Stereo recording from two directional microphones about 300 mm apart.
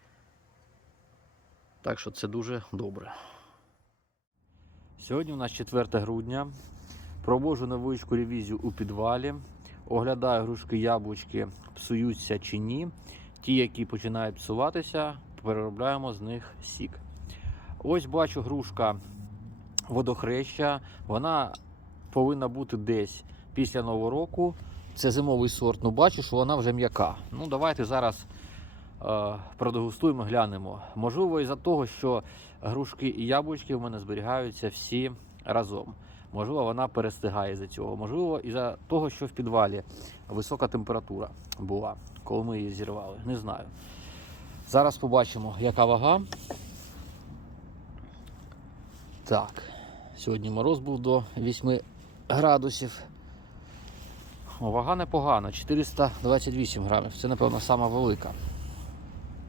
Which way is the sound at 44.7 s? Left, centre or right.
Centre.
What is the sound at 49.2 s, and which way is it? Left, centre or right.
Speech, centre.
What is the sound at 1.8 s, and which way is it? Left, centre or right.
Speech, centre.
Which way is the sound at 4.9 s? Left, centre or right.
Centre.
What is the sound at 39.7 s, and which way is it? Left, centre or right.
Speech, centre.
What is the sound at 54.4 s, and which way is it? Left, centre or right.
Speech, centre.